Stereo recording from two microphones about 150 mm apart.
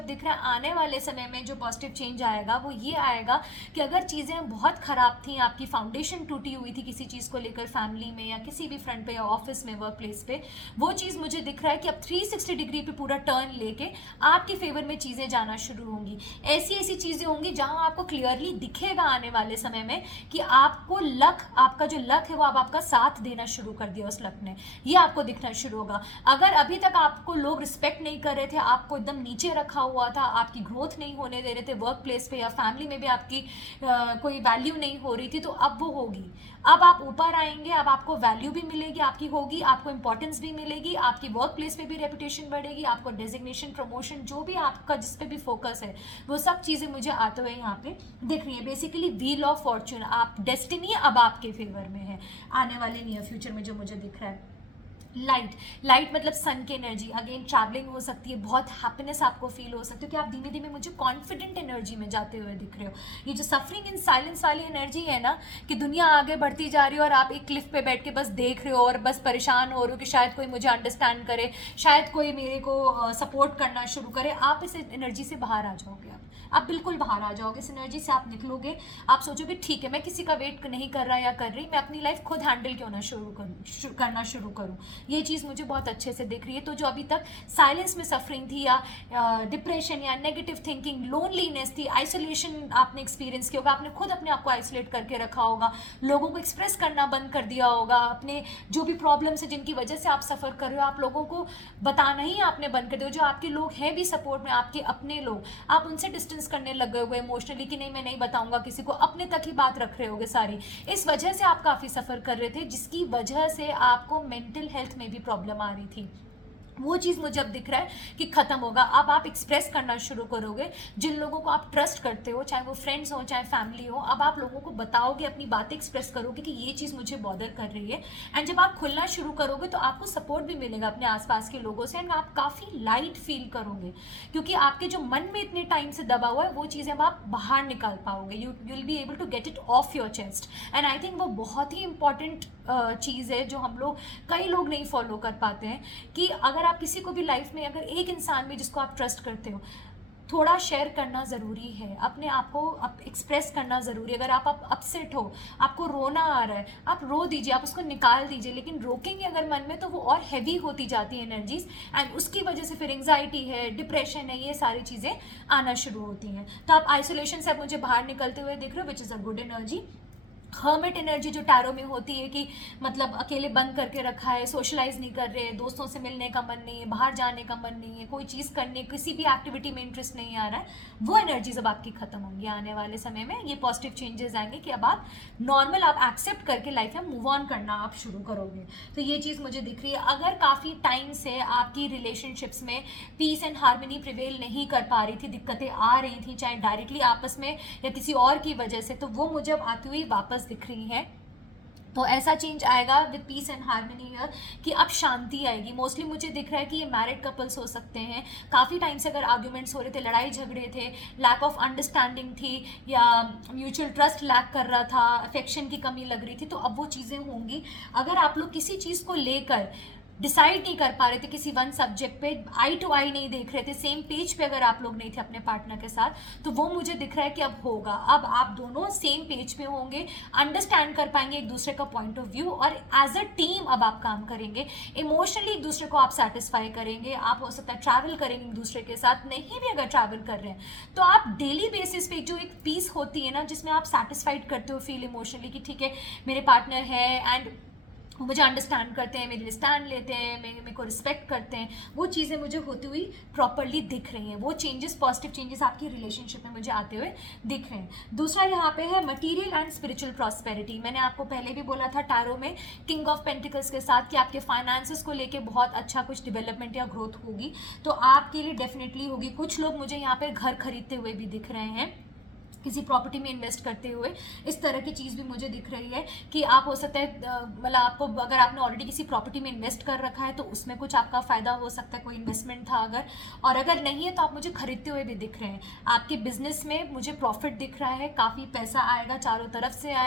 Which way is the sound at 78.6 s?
40° left (ahead or behind).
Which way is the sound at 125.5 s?
40° left (ahead or behind).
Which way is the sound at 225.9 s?
40° left (ahead or behind).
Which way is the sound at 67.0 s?
35° left (ahead or behind).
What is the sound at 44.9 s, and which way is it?
A woman's voice, 40° left (ahead or behind).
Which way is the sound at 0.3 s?
45° left (ahead or behind).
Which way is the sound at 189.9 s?
40° left (ahead or behind).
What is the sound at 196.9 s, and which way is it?
A woman's voice, 40° left (ahead or behind).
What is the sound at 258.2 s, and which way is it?
A woman's voice, 30° left (ahead or behind).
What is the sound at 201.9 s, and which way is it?
A woman's voice, 30° left (ahead or behind).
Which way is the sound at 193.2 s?
40° left (ahead or behind).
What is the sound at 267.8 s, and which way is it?
A woman's voice, 30° left (ahead or behind).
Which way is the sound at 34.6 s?
45° left (ahead or behind).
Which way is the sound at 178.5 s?
40° left (ahead or behind).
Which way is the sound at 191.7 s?
40° left (ahead or behind).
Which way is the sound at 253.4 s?
40° left (ahead or behind).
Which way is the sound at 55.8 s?
40° left (ahead or behind).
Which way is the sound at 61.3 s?
45° left (ahead or behind).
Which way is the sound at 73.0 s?
35° left (ahead or behind).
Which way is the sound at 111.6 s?
40° left (ahead or behind).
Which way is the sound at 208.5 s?
40° left (ahead or behind).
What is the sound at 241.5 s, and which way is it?
A woman's voice, 40° left (ahead or behind).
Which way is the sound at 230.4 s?
40° left (ahead or behind).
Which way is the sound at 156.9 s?
40° left (ahead or behind).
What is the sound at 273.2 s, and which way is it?
A woman's voice, 40° left (ahead or behind).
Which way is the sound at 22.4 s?
40° left (ahead or behind).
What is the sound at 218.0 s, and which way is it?
A woman's voice, 35° left (ahead or behind).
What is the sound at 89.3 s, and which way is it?
A woman's voice, 45° left (ahead or behind).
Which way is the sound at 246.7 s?
40° left (ahead or behind).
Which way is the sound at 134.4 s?
40° left (ahead or behind).